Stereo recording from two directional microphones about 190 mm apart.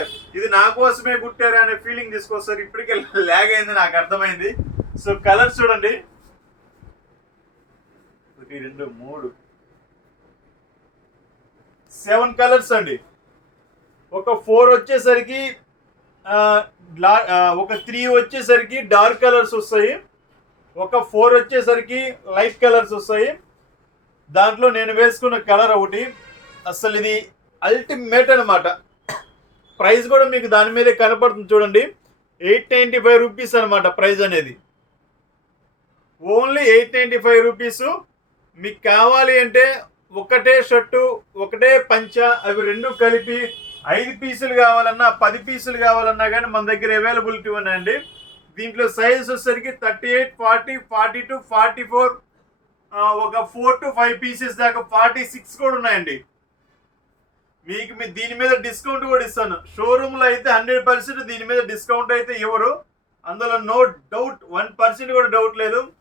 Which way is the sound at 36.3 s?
40° left (ahead or behind).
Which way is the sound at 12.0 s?
25° left (ahead or behind).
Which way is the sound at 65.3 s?
Centre (ahead or behind).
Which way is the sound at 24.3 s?
35° left (ahead or behind).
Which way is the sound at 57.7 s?
5° left (ahead or behind).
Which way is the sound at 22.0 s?
35° left (ahead or behind).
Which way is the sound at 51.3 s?
Centre (ahead or behind).